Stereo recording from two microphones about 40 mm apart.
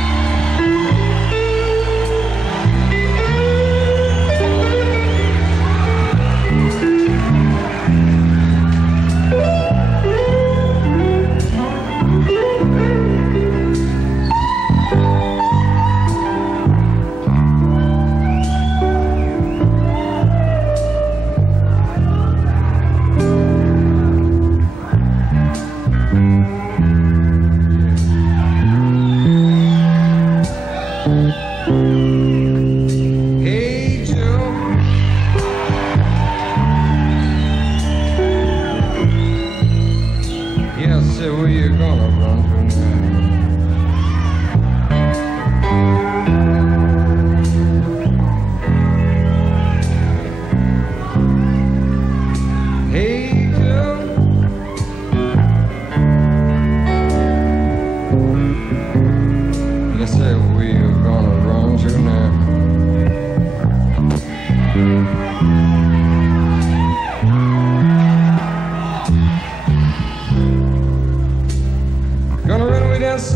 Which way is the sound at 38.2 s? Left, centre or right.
Centre.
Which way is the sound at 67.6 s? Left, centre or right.
Centre.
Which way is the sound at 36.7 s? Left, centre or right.
Centre.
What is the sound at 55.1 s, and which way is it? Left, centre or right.
Music, centre.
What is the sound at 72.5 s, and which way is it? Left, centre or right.
Music, centre.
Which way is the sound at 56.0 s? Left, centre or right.
Left.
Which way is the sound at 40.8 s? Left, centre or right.
Centre.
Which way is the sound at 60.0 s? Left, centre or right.
Centre.